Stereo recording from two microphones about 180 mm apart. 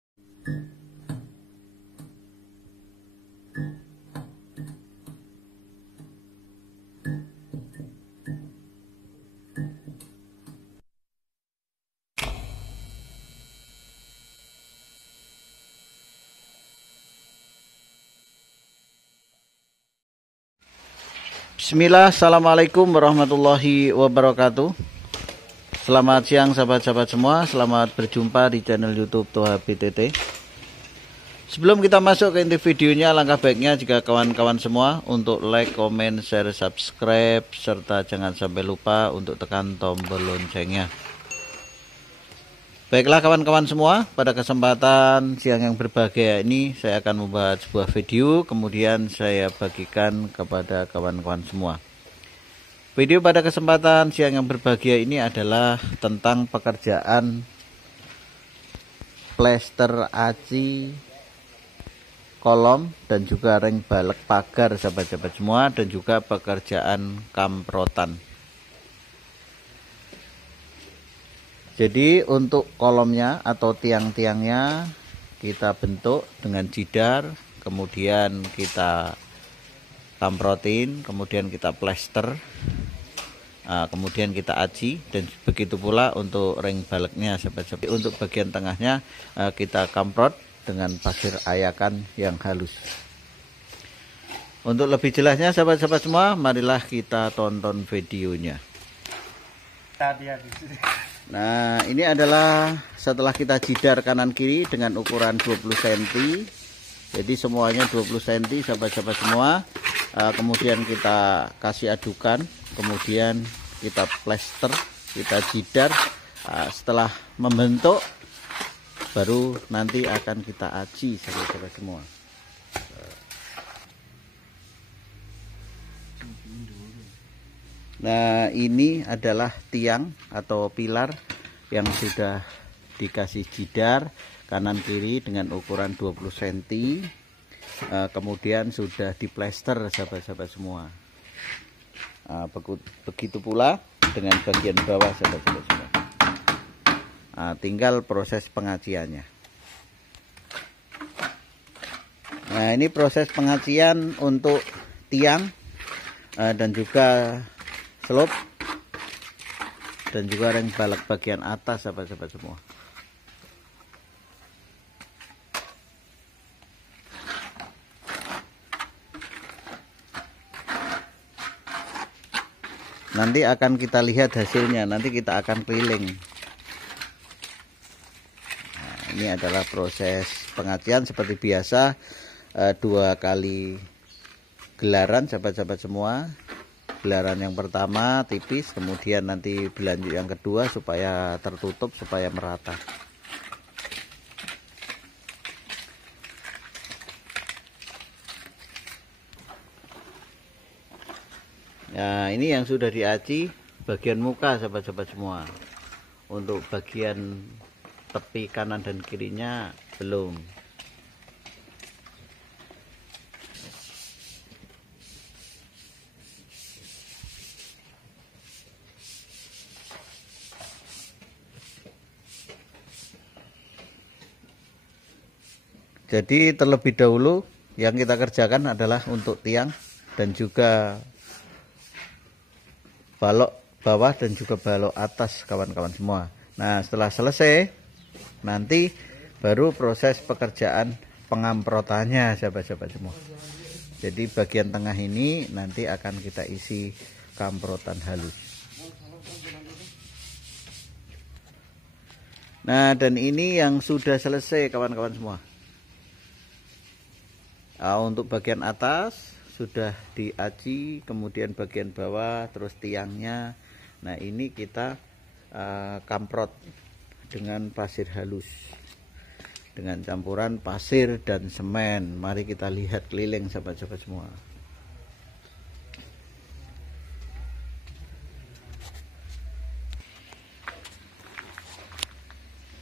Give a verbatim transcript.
Bismillah, assalamualaikum warahmatullahi wabarakatuh. Selamat siang sahabat-sahabat semua, selamat berjumpa di channel YouTube Toha B T T. Sebelum kita masuk ke inti videonya, langkah baiknya jika kawan-kawan semua untuk like, comment, share, subscribe, serta jangan sampai lupa untuk tekan tombol loncengnya. Baiklah kawan-kawan semua, pada kesempatan siang yang berbahagia ini saya akan membuat sebuah video, kemudian saya bagikan kepada kawan-kawan semua. Video pada kesempatan siang yang berbahagia ini adalah tentang pekerjaan plester aci kolom dan juga ring balek pagar sahabat-sahabat semua, dan juga pekerjaan kamprotan. Jadi untuk kolomnya atau tiang-tiangnya kita bentuk dengan jidar, kemudian kita kamprotin, kemudian kita plester, kemudian kita aci, dan begitu pula untuk ring baleknya sahabat-sahabat. Untuk bagian tengahnya kita kamprot dengan pasir ayakan yang halus. Untuk lebih jelasnya sahabat-sahabat semua, marilah kita tonton videonya. Nah, ini adalah setelah kita jidar kanan kiri dengan ukuran dua puluh sentimeter. Jadi semuanya dua puluh sentimeter sahabat-sahabat semua. uh, Kemudian kita kasih adukan, kemudian kita plester, kita jidar. uh, Setelah membentuk, baru nanti akan kita aci sahabat-sahabat semua. Nah, ini adalah tiang atau pilar yang sudah dikasih jidar kanan kiri dengan ukuran dua puluh sentimeter. uh, Kemudian sudah diplester sahabat-sahabat semua. uh, Begitu pula dengan bagian bawah sahabat-sahabat semua. uh, Tinggal proses pengaciannya. Nah, ini proses pengacian untuk tiang uh, dan juga selop dan juga ring balek bagian atas sahabat-sahabat semua. Nanti akan kita lihat hasilnya, nanti kita akan keliling. Nah, ini adalah proses pengacian seperti biasa, eh, dua kali gelaran sahabat-sahabat semua. Gelaran yang pertama tipis, kemudian nanti berlanjut yang kedua supaya tertutup, supaya merata. Nah, ini yang sudah diaci bagian muka sahabat-sahabat semua. Untuk bagian tepi kanan dan kirinya belum. Jadi terlebih dahulu yang kita kerjakan adalah untuk tiang dan juga balok bawah dan juga balok atas kawan-kawan semua. Nah, setelah selesai nanti baru proses pekerjaan pengamprotannya sahabat-sahabat semua. Jadi bagian tengah ini nanti akan kita isi kamprotan halus. Nah, dan ini yang sudah selesai kawan-kawan semua. Nah, untuk bagian atas sudah diaci, kemudian bagian bawah, terus tiangnya. Nah, ini kita uh, kamprot dengan pasir halus, dengan campuran pasir dan semen. Mari kita lihat keliling sahabat-sahabat semua.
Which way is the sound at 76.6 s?
5° left (ahead or behind).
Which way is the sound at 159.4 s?
Centre (ahead or behind).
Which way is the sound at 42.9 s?
Centre (ahead or behind).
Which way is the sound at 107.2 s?
20° left (ahead or behind).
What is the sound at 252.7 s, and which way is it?
A man's voice, 15° left (ahead or behind).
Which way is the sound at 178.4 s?
5° left (ahead or behind).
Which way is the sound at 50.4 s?
25° right (ahead or behind).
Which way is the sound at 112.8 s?
Centre (ahead or behind).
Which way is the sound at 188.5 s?
15° left (ahead or behind).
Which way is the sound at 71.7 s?
20° right (ahead or behind).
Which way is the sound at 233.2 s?
15° left (ahead or behind).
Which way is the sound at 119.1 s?
25° left (ahead or behind).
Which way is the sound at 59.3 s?
25° right (ahead or behind).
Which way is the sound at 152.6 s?
15° left (ahead or behind).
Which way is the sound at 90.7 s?
20° right (ahead or behind).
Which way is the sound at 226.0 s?
15° left (ahead or behind).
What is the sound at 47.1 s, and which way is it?
A man's voice, centre (ahead or behind).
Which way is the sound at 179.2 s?
20° left (ahead or behind).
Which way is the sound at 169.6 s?
Centre (ahead or behind).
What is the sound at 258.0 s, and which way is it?
A man's voice, 20° left (ahead or behind).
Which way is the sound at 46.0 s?
5° right (ahead or behind).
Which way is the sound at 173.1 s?
20° left (ahead or behind).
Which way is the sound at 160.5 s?
20° left (ahead or behind).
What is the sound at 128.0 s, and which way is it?
Speech, 10° left (ahead or behind).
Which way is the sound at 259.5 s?
15° left (ahead or behind).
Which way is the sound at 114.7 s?
Centre (ahead or behind).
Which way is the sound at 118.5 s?
Centre (ahead or behind).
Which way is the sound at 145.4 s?
10° right (ahead or behind).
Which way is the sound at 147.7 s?
10° left (ahead or behind).